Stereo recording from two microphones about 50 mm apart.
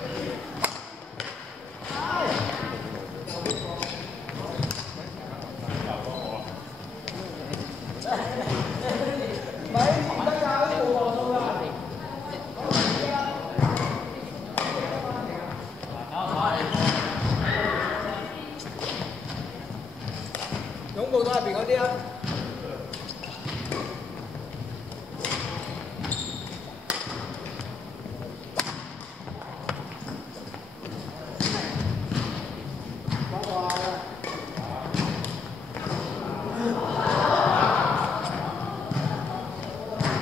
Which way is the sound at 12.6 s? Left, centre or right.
Centre.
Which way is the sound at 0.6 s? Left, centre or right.
Right.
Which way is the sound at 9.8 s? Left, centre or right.
Centre.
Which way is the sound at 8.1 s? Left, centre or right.
Centre.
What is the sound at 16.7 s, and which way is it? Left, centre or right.
Basketball bounce, centre.